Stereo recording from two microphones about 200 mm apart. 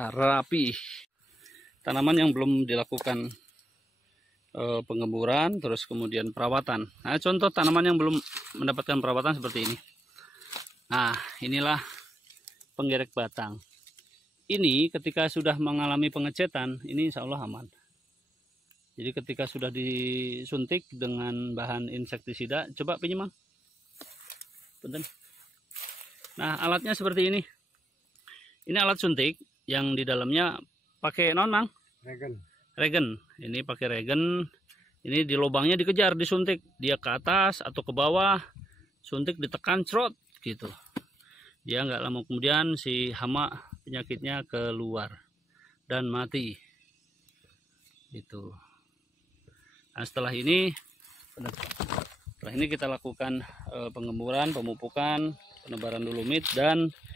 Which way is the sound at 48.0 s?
10° right (ahead or behind).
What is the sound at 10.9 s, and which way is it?
Speech, centre (ahead or behind).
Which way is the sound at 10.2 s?
Centre (ahead or behind).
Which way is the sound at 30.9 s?
10° left (ahead or behind).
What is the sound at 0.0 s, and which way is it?
Speech, 5° left (ahead or behind).